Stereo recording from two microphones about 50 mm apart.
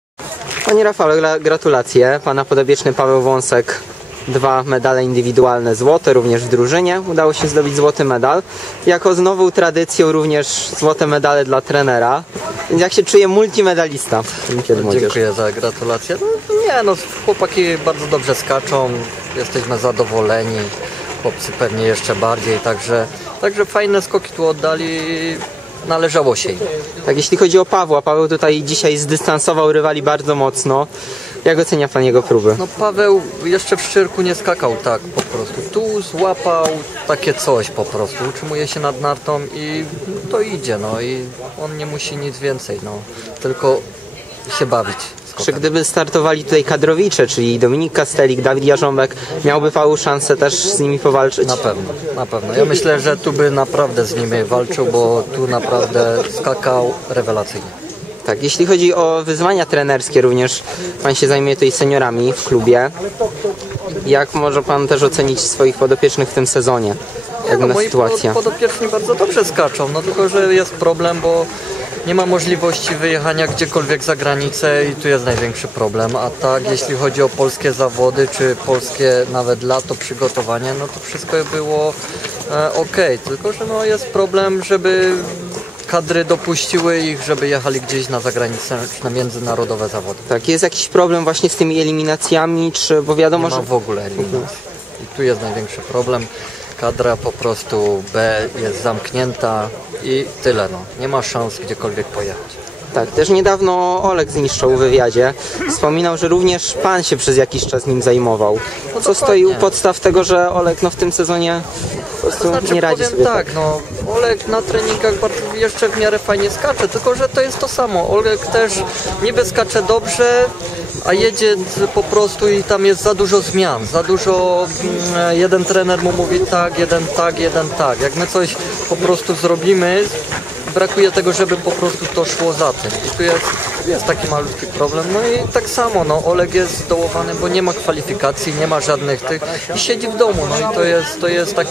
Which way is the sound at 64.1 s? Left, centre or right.
Centre.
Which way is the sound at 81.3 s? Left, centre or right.
Centre.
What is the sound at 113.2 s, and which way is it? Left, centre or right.
A man's voice, centre.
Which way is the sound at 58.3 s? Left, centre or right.
Centre.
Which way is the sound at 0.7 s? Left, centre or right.
Centre.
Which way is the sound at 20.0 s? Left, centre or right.
Centre.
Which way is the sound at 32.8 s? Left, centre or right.
Centre.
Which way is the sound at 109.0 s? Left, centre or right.
Centre.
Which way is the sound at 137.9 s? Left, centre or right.
Centre.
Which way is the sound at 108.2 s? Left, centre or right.
Centre.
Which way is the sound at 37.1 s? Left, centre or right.
Centre.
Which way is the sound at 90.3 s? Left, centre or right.
Centre.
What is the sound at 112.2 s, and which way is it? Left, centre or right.
A man's voice, centre.